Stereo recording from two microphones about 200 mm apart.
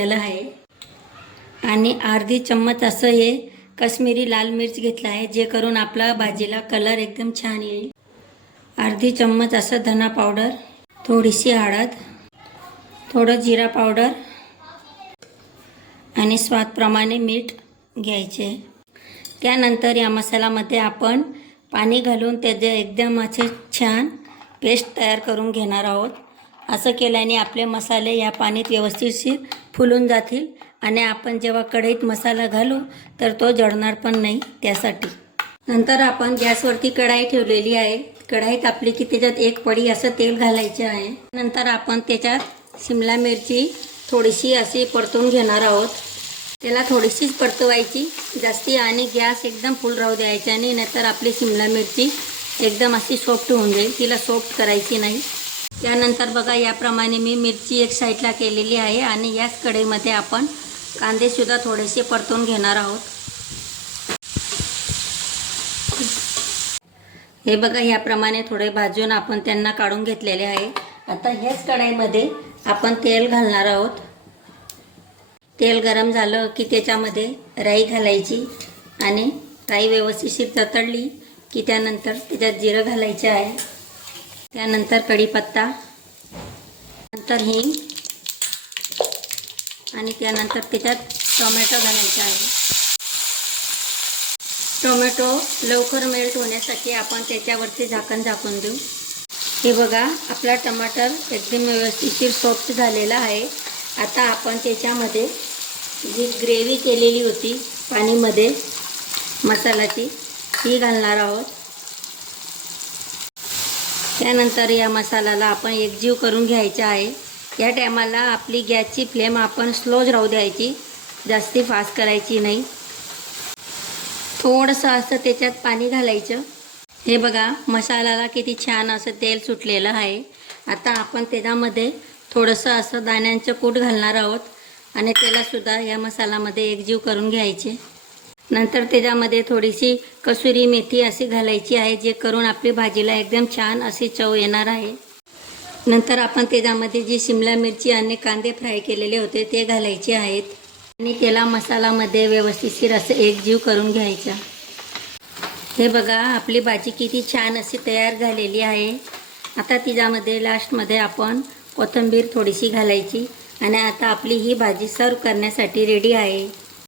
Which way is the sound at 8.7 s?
45° right (ahead or behind).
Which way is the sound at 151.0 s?
55° right (ahead or behind).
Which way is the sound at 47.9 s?
45° right (ahead or behind).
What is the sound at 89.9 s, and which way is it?
Speech, 60° right (ahead or behind).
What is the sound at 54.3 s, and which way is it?
Speech, 45° right (ahead or behind).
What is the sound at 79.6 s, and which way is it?
A woman's voice, 45° right (ahead or behind).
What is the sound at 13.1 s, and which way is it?
A woman's voice, 50° right (ahead or behind).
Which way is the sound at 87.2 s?
60° right (ahead or behind).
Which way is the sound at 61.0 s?
65° right (ahead or behind).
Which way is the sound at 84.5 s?
50° right (ahead or behind).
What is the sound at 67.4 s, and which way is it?
Speech, 50° right (ahead or behind).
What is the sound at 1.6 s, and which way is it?
A woman's voice, 45° right (ahead or behind).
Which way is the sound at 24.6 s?
50° right (ahead or behind).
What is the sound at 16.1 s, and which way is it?
A woman's voice, 45° right (ahead or behind).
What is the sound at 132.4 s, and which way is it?
A woman's voice, 45° right (ahead or behind).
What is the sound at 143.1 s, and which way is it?
Speech, 45° right (ahead or behind).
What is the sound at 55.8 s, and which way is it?
Speech, 60° right (ahead or behind).